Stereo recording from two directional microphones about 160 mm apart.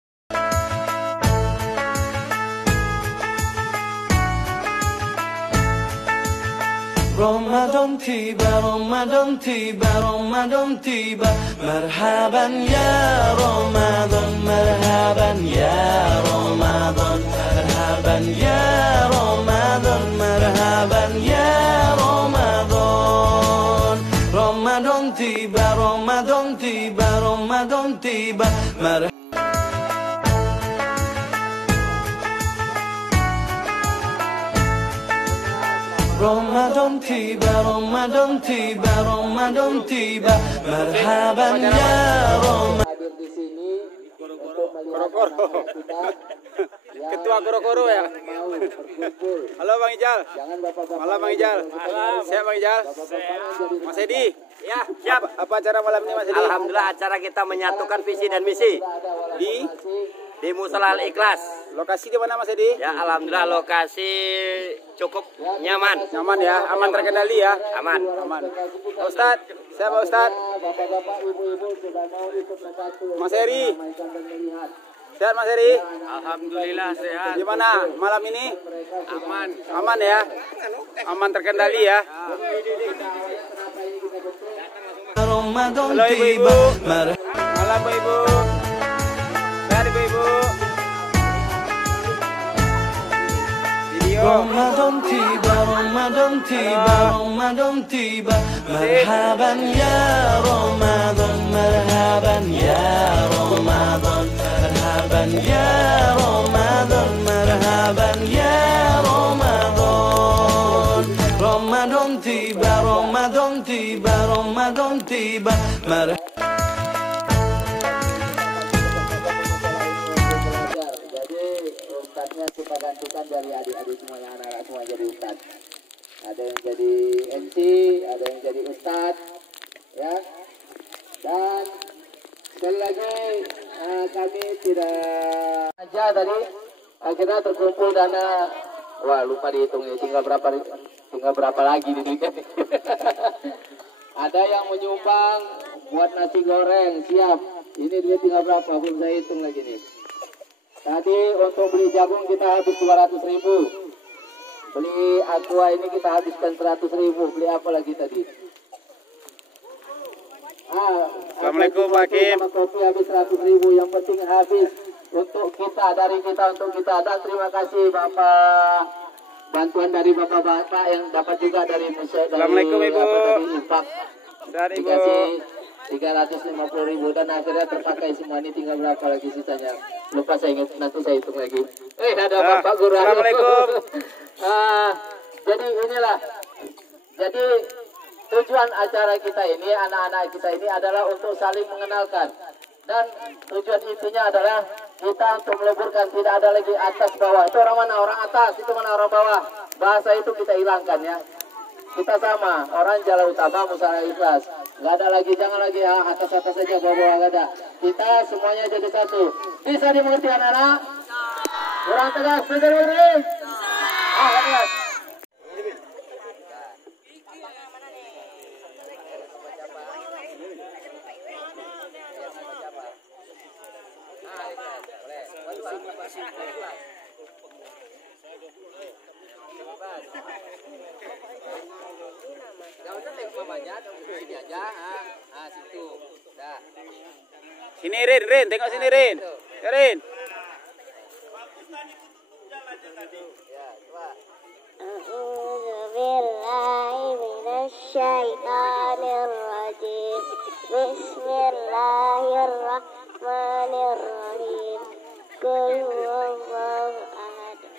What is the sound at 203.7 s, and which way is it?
Speech, 30° right (ahead or behind).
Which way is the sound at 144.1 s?
45° left (ahead or behind).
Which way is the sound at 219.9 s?
60° right (ahead or behind).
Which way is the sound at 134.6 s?
40° right (ahead or behind).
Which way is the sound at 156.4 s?
15° left (ahead or behind).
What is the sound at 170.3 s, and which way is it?
Speech, 55° right (ahead or behind).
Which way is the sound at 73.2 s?
30° right (ahead or behind).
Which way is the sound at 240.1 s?
30° right (ahead or behind).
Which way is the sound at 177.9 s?
90° right.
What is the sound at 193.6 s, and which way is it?
Speech, 10° right (ahead or behind).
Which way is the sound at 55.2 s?
30° right (ahead or behind).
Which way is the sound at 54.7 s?
10° right (ahead or behind).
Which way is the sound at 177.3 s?
80° right.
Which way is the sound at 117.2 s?
Centre (ahead or behind).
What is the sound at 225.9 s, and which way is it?
Chatter, 70° right (ahead or behind).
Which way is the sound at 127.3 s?
50° right (ahead or behind).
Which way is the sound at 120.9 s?
35° right (ahead or behind).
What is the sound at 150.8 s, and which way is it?
Speech, 55° left (ahead or behind).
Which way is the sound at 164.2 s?
50° left (ahead or behind).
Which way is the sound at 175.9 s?
70° right (ahead or behind).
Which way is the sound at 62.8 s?
10° right (ahead or behind).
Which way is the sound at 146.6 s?
65° left (ahead or behind).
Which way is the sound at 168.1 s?
20° right (ahead or behind).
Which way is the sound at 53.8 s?
45° right (ahead or behind).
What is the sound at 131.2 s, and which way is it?
Speech, 60° right (ahead or behind).